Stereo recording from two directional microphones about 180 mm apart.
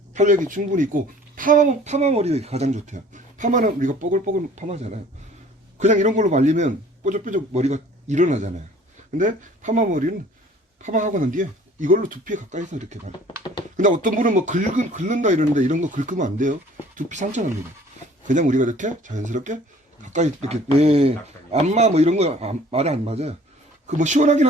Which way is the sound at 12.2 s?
45° right (ahead or behind).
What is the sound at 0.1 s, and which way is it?
A man's voice, 45° right (ahead or behind).